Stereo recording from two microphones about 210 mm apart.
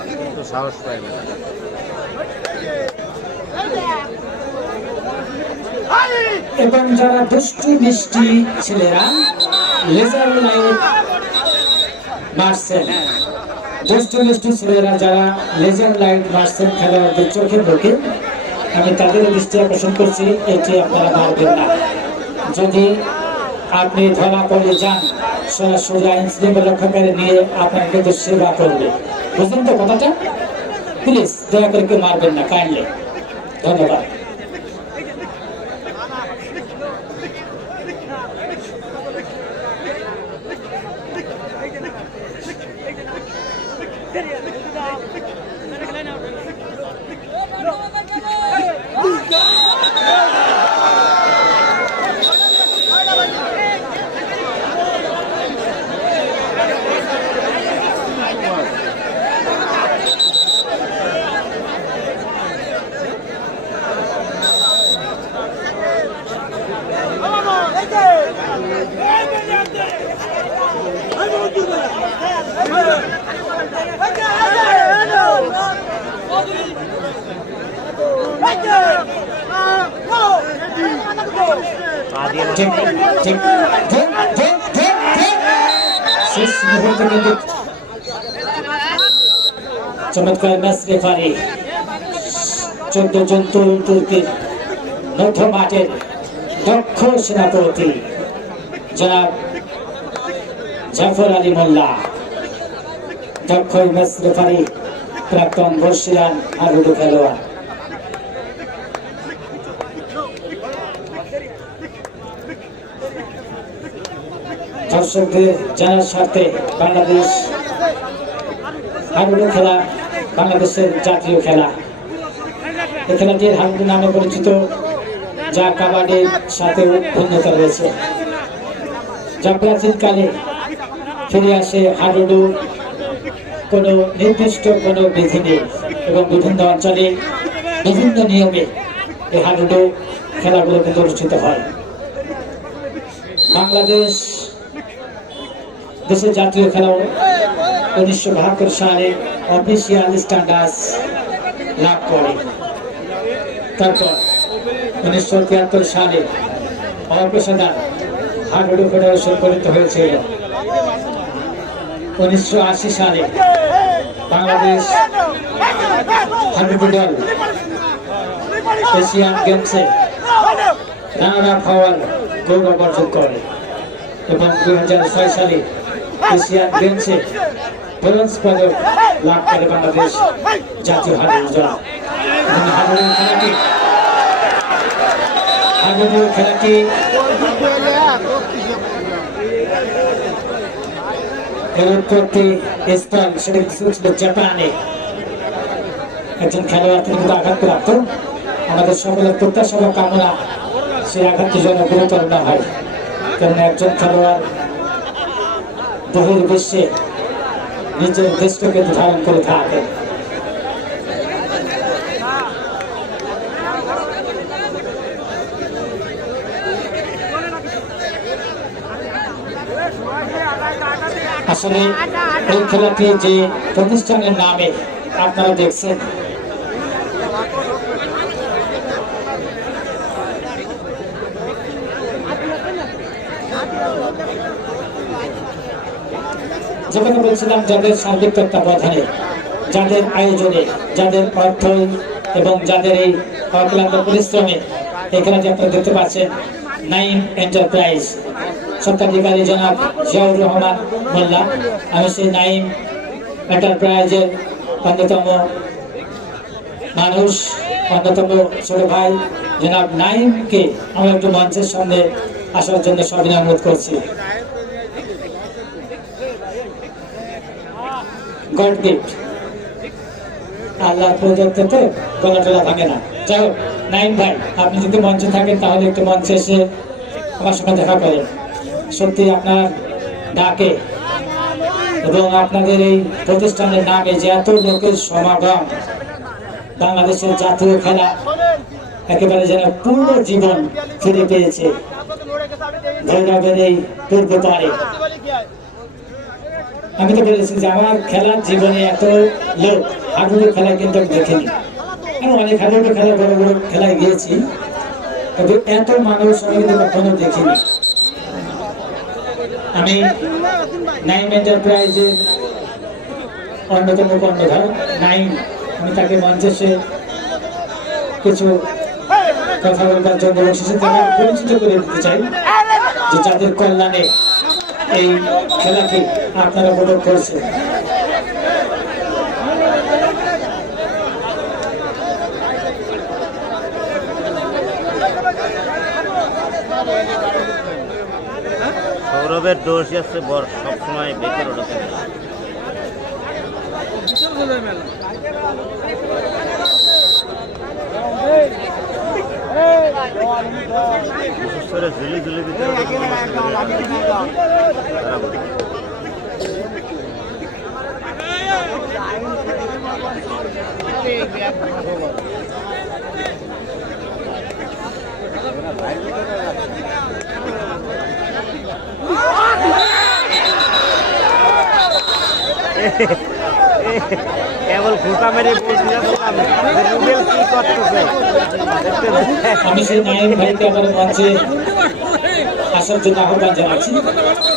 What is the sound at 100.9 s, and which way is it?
A man's voice, 25° left (ahead or behind).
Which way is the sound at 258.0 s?
25° left (ahead or behind).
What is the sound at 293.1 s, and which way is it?
Speech, 35° left (ahead or behind).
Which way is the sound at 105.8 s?
25° left (ahead or behind).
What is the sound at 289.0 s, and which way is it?
Speech, 30° left (ahead or behind).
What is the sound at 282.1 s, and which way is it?
A man's voice, 25° left (ahead or behind).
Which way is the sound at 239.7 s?
25° left (ahead or behind).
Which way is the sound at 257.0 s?
25° left (ahead or behind).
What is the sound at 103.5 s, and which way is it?
A man's voice, 25° left (ahead or behind).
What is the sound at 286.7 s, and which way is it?
A man's voice, 25° left (ahead or behind).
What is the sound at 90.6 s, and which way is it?
A man's voice, 25° left (ahead or behind).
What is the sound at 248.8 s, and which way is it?
A man's voice, 25° left (ahead or behind).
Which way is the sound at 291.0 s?
35° left (ahead or behind).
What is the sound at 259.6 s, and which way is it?
A man's voice, 25° left (ahead or behind).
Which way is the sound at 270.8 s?
25° left (ahead or behind).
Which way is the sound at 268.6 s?
25° left (ahead or behind).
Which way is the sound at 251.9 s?
25° left (ahead or behind).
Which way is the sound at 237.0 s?
25° left (ahead or behind).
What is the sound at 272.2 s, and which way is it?
A man's voice, 25° left (ahead or behind).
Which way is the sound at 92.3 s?
25° left (ahead or behind).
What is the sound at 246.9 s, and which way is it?
A man's voice, 25° left (ahead or behind).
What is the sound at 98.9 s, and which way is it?
A man's voice, 25° left (ahead or behind).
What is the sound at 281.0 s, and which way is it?
Vehicle, 20° right (ahead or behind).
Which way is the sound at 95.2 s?
25° left (ahead or behind).